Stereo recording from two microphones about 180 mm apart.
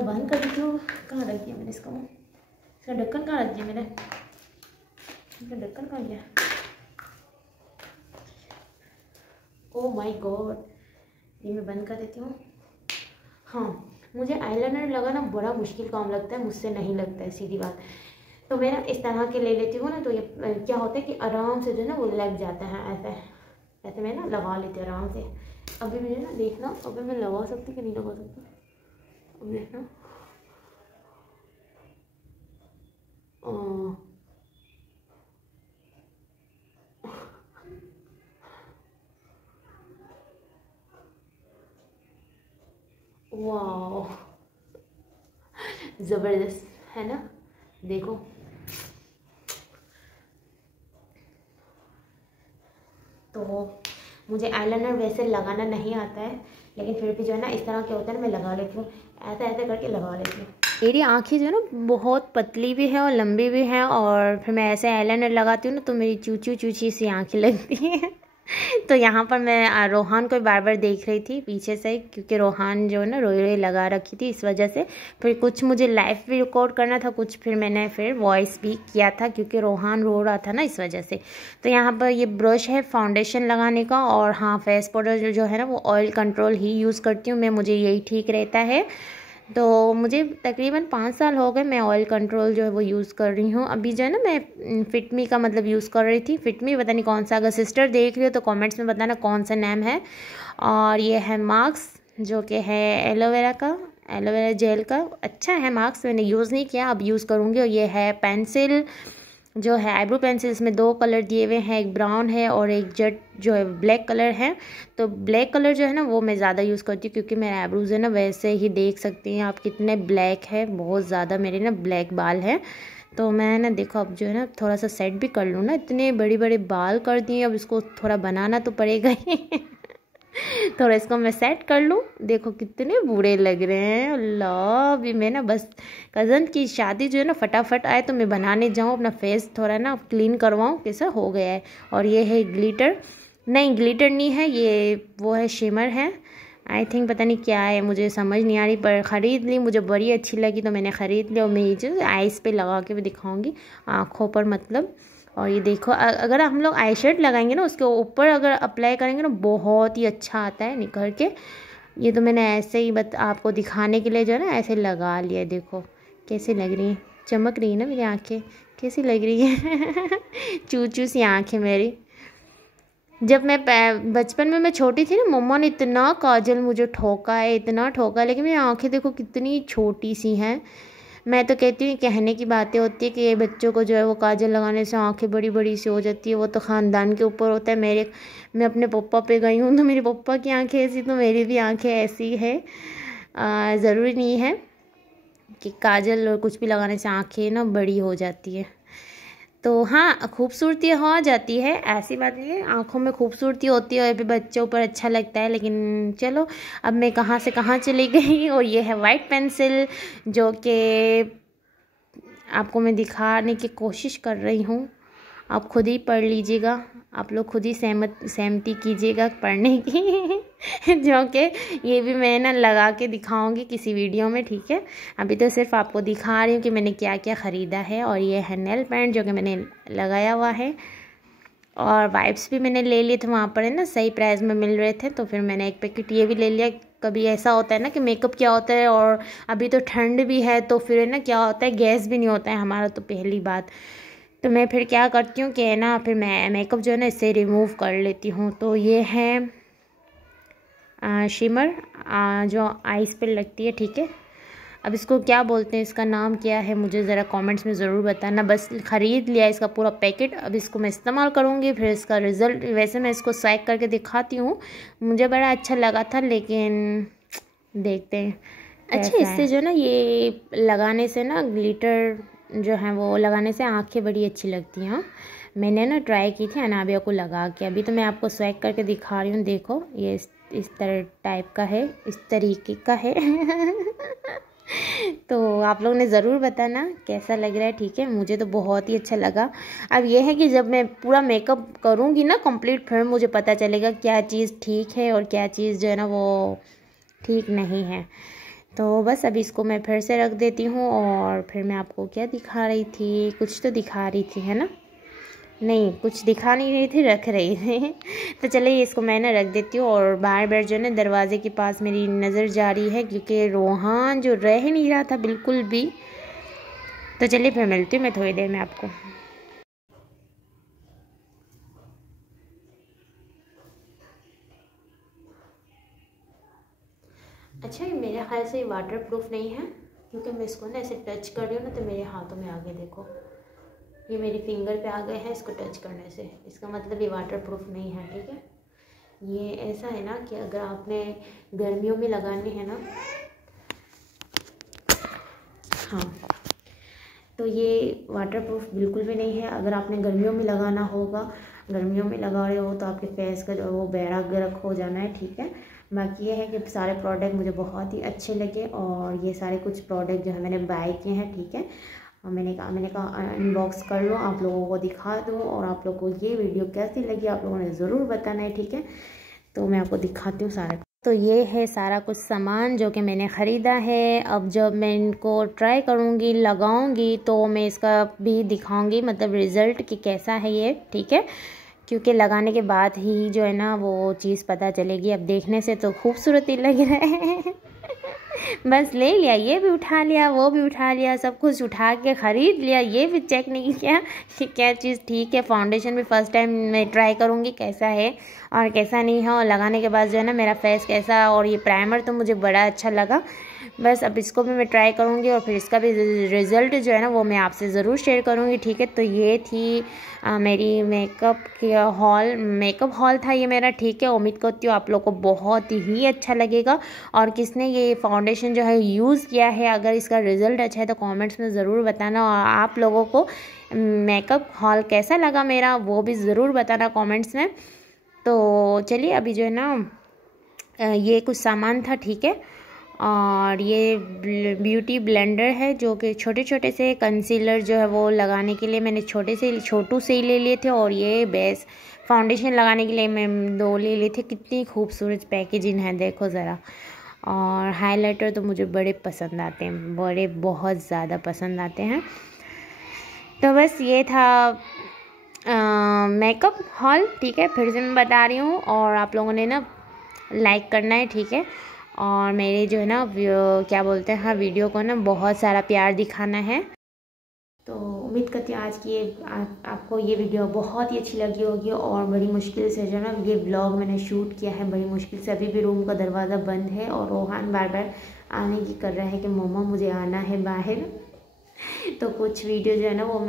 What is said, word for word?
बाहर कर देती हूँ। कहाँ रख दिया मैंने इसका मुँह, इसका ढक्कन कहाँ रख दिया मैंने, इसका ढक्कन कहाँ गया। ओह माय गॉड, ये मैं बंद कर देती हूँ। हाँ, मुझे आईलाइनर लगाना बड़ा मुश्किल काम लगता है, मुझसे नहीं लगता है सीधी बात। तो मैं ना इस तरह के ले लेती हूँ ना, तो ये क्या होता है कि आराम से जो है ना वो लग जाता है। ऐसे ऐसे मैं ना लगा लेती हूँ आराम से। अभी मुझे ना देखना, अभी मैं लगा सकती कि नहीं लगा सकती, अब देखना। वाह, ज़बरदस्त है ना, देखो। तो मुझे आईलाइनर वैसे लगाना नहीं आता है, लेकिन फिर भी जो है ना इस तरह क्या होता है ना, मैं लगा लेती हूँ, ऐसा ऐसा करके लगा लेती हूँ। मेरी आँखें जो है ना बहुत पतली भी है और लंबी भी है, और फिर मैं ऐसे आईलाइनर लगाती हूँ ना तो मेरी चूचू चूची सी आँखें लगती हैं। तो यहाँ पर मैं रोहान को बार बार देख रही थी पीछे से, क्योंकि रोहान जो है ना रोई रोई लगा रखी थी, इस वजह से। फिर कुछ मुझे लाइव भी रिकॉर्ड करना था, कुछ फिर मैंने फिर वॉइस भी किया था, क्योंकि रोहान रो रहा था ना, इस वजह से। तो यहाँ पर ये ब्रश है फाउंडेशन लगाने का, और हाँ फेस पाउडर जो है ना वो ऑयल कंट्रोल ही यूज़ करती हूँ मैं, मुझे यही ठीक रहता है। तो मुझे तकरीबन पाँच साल हो गए मैं ऑयल कंट्रोल जो है वो यूज़ कर रही हूँ। अभी जो है ना मैं फिटमी का मतलब यूज़ कर रही थी, फिटमी पता नहीं कौन सा, अगर सिस्टर देख रही हो तो कमेंट्स में बताना कौन सा नाम है। और ये है मास्क जो कि है एलोवेरा का, एलोवेरा जेल का, अच्छा है मास्क, मैंने यूज़ नहीं किया, अब यूज़ करूँगी। और ये है पेंसिल जो है आईब्रो पेंसिल, इसमें दो कलर दिए हुए हैं, एक ब्राउन है और एक जेट जो है ब्लैक कलर है। तो ब्लैक कलर जो है ना वो मैं ज़्यादा यूज़ करती हूँ, क्योंकि मेरे आईब्रोज है ना वैसे ही देख सकती हैं आप कितने ब्लैक है, बहुत ज़्यादा मेरे ना ब्लैक बाल हैं। तो मैं ना देखो अब जो है ना थोड़ा सा सेट भी कर लूँ ना, इतने बड़े बड़े बाल कर दिए, अब इसको थोड़ा बनाना तो पड़ेगा ही। थोड़ा इसको मैं सेट कर लूँ, देखो कितने बुरे लग रहे हैं। अल्लाह, अभी मैं ना बस कज़न की शादी जो है ना फटाफट आए तो मैं बनाने जाऊँ, अपना फेस थोड़ा ना क्लीन करवाऊँ, कैसा हो गया है। और ये है ग्लिटर, नहीं ग्लिटर नहीं है, ये वो है शिमर है आई थिंक, पता नहीं क्या है मुझे समझ नहीं आ रही, पर ख़रीद ली, मुझे बड़ी अच्छी लगी तो मैंने ख़रीद ली। और मैं ये जो आइज़ पे लगा के भी दिखाऊँगी, आँखों पर मतलब। और ये देखो, अगर हम लोग आई शेड लगाएंगे ना उसके ऊपर अगर अप्लाई करेंगे ना बहुत ही अच्छा आता है निखर के। ये तो मैंने ऐसे ही बस आपको दिखाने के लिए जो है ना ऐसे लगा लिया, देखो कैसी लग रही है, चमक रही है ना मेरी आंखें, कैसी लग रही है। चूचू सी आँखें मेरी। जब मैं बचपन में मैं छोटी थी ना, मम्मा ने इतना काजल मुझे ठोका है, इतना ठोका, लेकिन मेरी आँखें देखो कितनी छोटी सी हैं। मैं तो कहती हूँ कहने की बातें होती है कि ये बच्चों को जो है वो काजल लगाने से आंखें बड़ी बड़ी सी हो जाती है, वो तो ख़ानदान के ऊपर होता है। मेरे मैं अपने पप्पा पे गई हूँ तो मेरे पप्पा की आंखें ऐसी, तो मेरी भी आंखें ऐसी है। ज़रूरी नहीं है कि काजल और कुछ भी लगाने से आंखें ना बड़ी हो जाती है। तो हाँ, खूबसूरती हो जाती है, ऐसी बात नहीं है, आँखों में खूबसूरती होती है और भी बच्चों पर अच्छा लगता है। लेकिन चलो अब मैं कहाँ से कहाँ चली गई। और ये है वाइट पेंसिल जो कि आपको मैं दिखाने की कोशिश कर रही हूँ, आप खुद ही पढ़ लीजिएगा, आप लोग खुद ही सहमत सहमति कीजिएगा पढ़ने की। जो कि ये भी मैं ना लगा के दिखाऊंगी किसी वीडियो में, ठीक है। अभी तो सिर्फ आपको दिखा रही हूँ कि मैंने क्या क्या ख़रीदा है। और ये है नेल पेंट जो कि मैंने लगाया हुआ है, और वाइप्स भी मैंने ले लिए थे, वहाँ पर है ना सही प्राइस में मिल रहे थे, तो फिर मैंने एक पैकेट ये भी ले लिया। कभी ऐसा होता है ना कि मेकअप क्या होता है, और अभी तो ठंड भी है तो फिर है ना क्या होता है, गैस भी नहीं होता है हमारा, तो पहली बात तो मैं फिर क्या करती हूँ कि ना फिर मैं मेकअप जो है ना इससे रिमूव कर लेती हूँ। तो ये है आ, शिमर आ, जो आइस पर लगती है, ठीक है। अब इसको क्या बोलते हैं, इसका नाम क्या है, मुझे ज़रा कमेंट्स में ज़रूर बताना। बस ख़रीद लिया इसका पूरा पैकेट, अब इसको मैं इस्तेमाल करूँगी, फिर इसका रिज़ल्ट। वैसे मैं इसको सेक करके दिखाती हूँ, मुझे बड़ा अच्छा लगा था, लेकिन देखते हैं। अच्छा, इससे जो ना ये लगाने से ना ग्लिटर जो है वो लगाने से आँखें बड़ी अच्छी लगती हैं। मैंने ना ट्राई की थी अनाबिया को लगा के, अभी तो मैं आपको सेक करके दिखा रही हूँ। देखो ये इस, इस तरह टाइप का है, इस तरीके का है तो आप लोगों ने ज़रूर बताना कैसा लग रहा है, ठीक है। मुझे तो बहुत ही अच्छा लगा। अब ये है कि जब मैं पूरा मेकअप करूँगी ना कंप्लीट, फिर मुझे पता चलेगा क्या चीज़ ठीक है और क्या चीज़ जो है ना वो ठीक नहीं है। तो बस अभी इसको मैं फिर से रख देती हूँ, और फिर मैं आपको क्या दिखा रही थी, कुछ तो दिखा रही थी, है ना? नहीं, कुछ दिखा नहीं रही थी, रख रही थी तो चलिए इसको मैं ना रख देती हूँ। और बार बार जो है ना दरवाजे के पास मेरी नज़र जा रही है, क्योंकि रोहान जो रह नहीं रहा था बिल्कुल भी। तो चलिए फिर मिलती हूँ मैं थोड़ी देर में आपको। अच्छा, ये मेरे ख्याल से वाटर प्रूफ नहीं है, क्योंकि मैं इसको ना ऐसे टच कर रही हूँ ना तो मेरे हाथों में आ गए। देखो ये मेरी फिंगर पे आ गए हैं इसको टच करने से, इसका मतलब ये वाटर प्रूफ नहीं है, ठीक है। ये ऐसा है ना कि अगर आपने गर्मियों में लगाने हैं ना, हाँ, तो ये वाटर प्रूफ बिल्कुल भी नहीं है। अगर आपने गर्मियों में लगाना होगा, गर्मियों में लगा रहे हो तो आपके फेस का जो वो बेड़ा गर्क हो जाना है, ठीक है। बाकी ये है कि सारे प्रोडक्ट मुझे बहुत ही अच्छे लगे, और ये सारे कुछ प्रोडक्ट जो है मैंने बाय किए हैं, ठीक है। और मैंने कहा मैंने कहा अनबॉक्स कर लो, आप लोगों को दिखा दूँ, और आप लोगों को ये वीडियो कैसी लगी आप लोगों ने ज़रूर बताना है, ठीक है। तो मैं आपको दिखाती हूँ सारा। तो ये है सारा कुछ सामान जो कि मैंने ख़रीदा है। अब जब मैं इनको ट्राई करूँगी, लगाऊँगी, तो मैं इसका भी दिखाऊँगी, मतलब रिज़ल्ट कि कैसा है ये, ठीक है। क्योंकि लगाने के बाद ही जो है ना वो चीज़ पता चलेगी। अब देखने से तो खूबसूरत ही लग रहा है बस ले लिया, ये भी उठा लिया, वो भी उठा लिया, सब कुछ उठा के ख़रीद लिया, ये भी चेक नहीं किया कि क्या चीज़ ठीक है। फाउंडेशन भी फ़र्स्ट टाइम मैं ट्राई करूँगी कैसा है और कैसा नहीं है, और लगाने के बाद जो है ना मेरा फेस कैसा। और ये प्राइमर तो मुझे बड़ा अच्छा लगा। बस अब इसको भी मैं ट्राई करूँगी, और फिर इसका भी रिज़ल्ट जो है ना वो मैं आपसे ज़रूर शेयर करूँगी, ठीक है। तो ये थी आ, मेरी मेकअप की हॉल मेकअप हॉल था ये मेरा, ठीक है। उम्मीद करती हूँ आप लोग को बहुत ही अच्छा लगेगा। और किसने ये फाउंडेशन जो है यूज़ किया है, अगर इसका रिज़ल्ट अच्छा है तो कमेंट्स में ज़रूर बताना। और आप लोगों को मेकअप हॉल कैसा लगा मेरा वो भी ज़रूर बताना कमेंट्स में। तो चलिए अभी जो है ना ये कुछ सामान था, ठीक है। और ये ब्यूटी ब्लेंडर है, जो कि छोटे छोटे से कंसीलर जो है वो लगाने के लिए मैंने छोटे से छोटू से ही ले लिए थे। और ये बेस फाउंडेशन लगाने के लिए मैं दो ले लिए थे। कितनी खूबसूरत पैकेजिंग है, देखो ज़रा। और हाइलाइटर तो मुझे बड़े पसंद आते हैं, बड़े बहुत ज़्यादा पसंद आते हैं। तो बस ये था मेकअप हॉल, ठीक है। फिर से मैं बता रही हूँ, और आप लोगों ने ना लाइक करना है, ठीक है। और मेरे जो है ना क्या बोलते हैं, हाँ, वीडियो को ना बहुत सारा प्यार दिखाना है। तो उम्मीद करती हूँ आज की ये आ, आपको ये वीडियो बहुत ही अच्छी लगी होगी। और बड़ी मुश्किल से जो है ना ये व्लॉग मैंने शूट किया है, बड़ी मुश्किल से। अभी भी रूम का दरवाज़ा बंद है, और रोहान बार बार आने की कर रहा है कि मम्मा मुझे आना है बाहर तो कुछ वीडियो जो है ना वो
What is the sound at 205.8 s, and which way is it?
Speech, 10° left (ahead or behind).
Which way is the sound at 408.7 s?
10° right (ahead or behind).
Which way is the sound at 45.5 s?
Centre (ahead or behind).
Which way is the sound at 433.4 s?
55° left (ahead or behind).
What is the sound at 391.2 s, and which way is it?
A woman's voice, centre (ahead or behind).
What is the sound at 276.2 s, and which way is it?
A woman's voice, 10° right (ahead or behind).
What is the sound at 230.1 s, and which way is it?
A woman's voice, centre (ahead or behind).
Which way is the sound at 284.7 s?
5° right (ahead or behind).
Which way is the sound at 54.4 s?
5° left (ahead or behind).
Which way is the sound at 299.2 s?
5° right (ahead or behind).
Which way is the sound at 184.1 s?
Centre (ahead or behind).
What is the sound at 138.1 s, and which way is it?
A woman's voice, centre (ahead or behind).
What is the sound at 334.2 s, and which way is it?
A woman's voice, 10° left (ahead or behind).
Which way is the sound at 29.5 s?
10° left (ahead or behind).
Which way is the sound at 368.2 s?
15° left (ahead or behind).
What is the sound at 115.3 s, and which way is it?
A woman's voice, centre (ahead or behind).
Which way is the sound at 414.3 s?
5° left (ahead or behind).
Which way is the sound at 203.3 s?
Centre (ahead or behind).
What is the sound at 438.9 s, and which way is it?
A woman's voice, centre (ahead or behind).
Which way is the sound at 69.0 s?
Centre (ahead or behind).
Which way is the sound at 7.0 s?
Centre (ahead or behind).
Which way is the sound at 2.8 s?
Centre (ahead or behind).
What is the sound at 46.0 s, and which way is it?
A woman's voice, 5° left (ahead or behind).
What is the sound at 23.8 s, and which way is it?
A woman's voice, 5° left (ahead or behind).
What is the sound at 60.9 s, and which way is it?
A woman's voice, 20° right (ahead or behind).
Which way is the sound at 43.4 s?
10° left (ahead or behind).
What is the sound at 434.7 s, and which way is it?
A woman's voice, centre (ahead or behind).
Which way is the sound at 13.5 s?
5° left (ahead or behind).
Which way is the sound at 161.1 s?
Centre (ahead or behind).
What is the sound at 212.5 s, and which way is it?
A woman's voice, centre (ahead or behind).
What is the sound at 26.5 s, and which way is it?
A woman's voice, 5° left (ahead or behind).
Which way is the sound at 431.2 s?
Centre (ahead or behind).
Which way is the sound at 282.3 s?
20° right (ahead or behind).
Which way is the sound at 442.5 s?
55° left (ahead or behind).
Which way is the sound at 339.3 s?
5° left (ahead or behind).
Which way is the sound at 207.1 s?
Centre (ahead or behind).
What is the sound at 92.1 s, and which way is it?
Speech, 5° right (ahead or behind).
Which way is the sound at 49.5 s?
5° left (ahead or behind).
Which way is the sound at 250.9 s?
5° right (ahead or behind).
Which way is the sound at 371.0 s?
15° right (ahead or behind).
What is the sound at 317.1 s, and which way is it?
A woman's voice, centre (ahead or behind).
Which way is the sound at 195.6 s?
5° right (ahead or behind).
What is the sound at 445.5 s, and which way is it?
A woman's voice, centre (ahead or behind).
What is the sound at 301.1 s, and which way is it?
A woman's voice, 10° right (ahead or behind).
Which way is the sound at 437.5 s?
Centre (ahead or behind).